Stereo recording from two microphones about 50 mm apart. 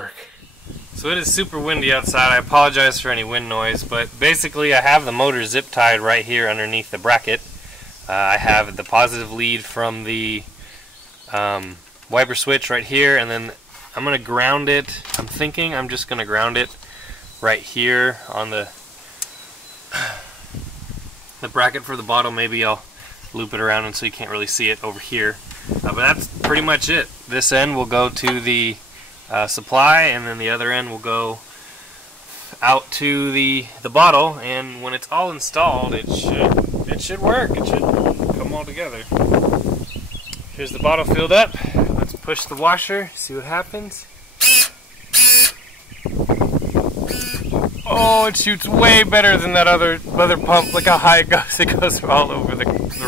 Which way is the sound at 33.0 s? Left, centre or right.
Right.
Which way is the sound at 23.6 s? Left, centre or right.
Right.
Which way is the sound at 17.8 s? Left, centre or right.
Right.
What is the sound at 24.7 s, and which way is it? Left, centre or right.
Speech, right.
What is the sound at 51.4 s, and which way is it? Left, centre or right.
Speech, left.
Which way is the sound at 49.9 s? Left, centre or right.
Left.